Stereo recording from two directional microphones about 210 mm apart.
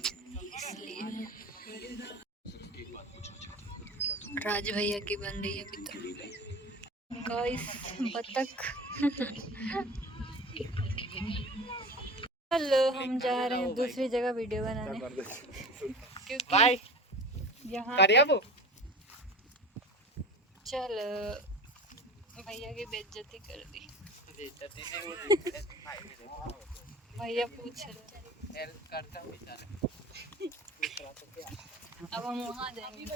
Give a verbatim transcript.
राज भैया की बन रही है अभी तक गाइस बतख। हेलो, हम जा रहे हैं दूसरी जगह वीडियो बनाने क्योंकि यहाँ चल भैया की बेइज्जती कर दी। भैया पूछ रहे अब हम वहाँ जाएंगे।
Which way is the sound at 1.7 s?
50° left (ahead or behind).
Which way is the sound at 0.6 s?
35° left (ahead or behind).